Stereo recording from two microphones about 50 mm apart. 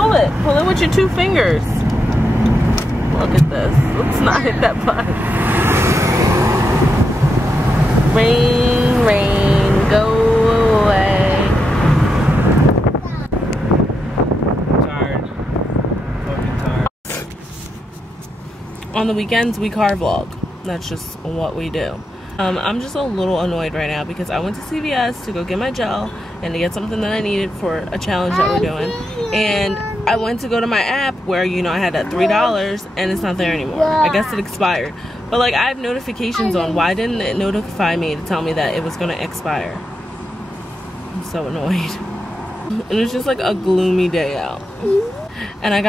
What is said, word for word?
Pull it. Pull it with your two fingers. Look at this. Let's not hit that button. Rain, rain, go away. Tired. Fucking tired. On the weekends, we car vlog. That's just what we do. Um, I'm just a little annoyed right now because I went to C V S to go get my gel and to get something that I needed for a challenge that we're doing. And I went to go to my app where, you know, I had that three dollars and it's not there anymore. I guess it expired. But, like, I have notifications on. Why didn't it notify me to tell me that it was going to expire? I'm so annoyed. And it's just, like, a gloomy day out. And I got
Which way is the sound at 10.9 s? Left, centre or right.
Right.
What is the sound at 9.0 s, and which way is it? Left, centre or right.
Music, right.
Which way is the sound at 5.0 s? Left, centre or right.
Right.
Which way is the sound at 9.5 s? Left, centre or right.
Centre.